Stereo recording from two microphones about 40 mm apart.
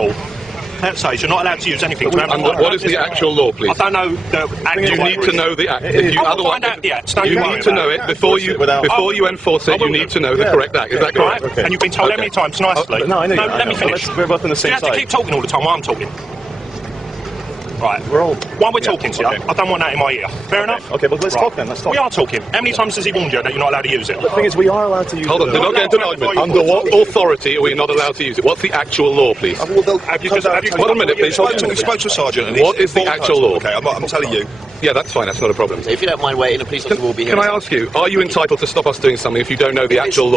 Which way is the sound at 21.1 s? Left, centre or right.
Centre.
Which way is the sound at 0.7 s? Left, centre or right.
Centre.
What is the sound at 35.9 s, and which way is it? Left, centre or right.
A man's voice, centre.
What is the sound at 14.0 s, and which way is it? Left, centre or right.
A man's voice, centre.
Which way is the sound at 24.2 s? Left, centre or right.
Centre.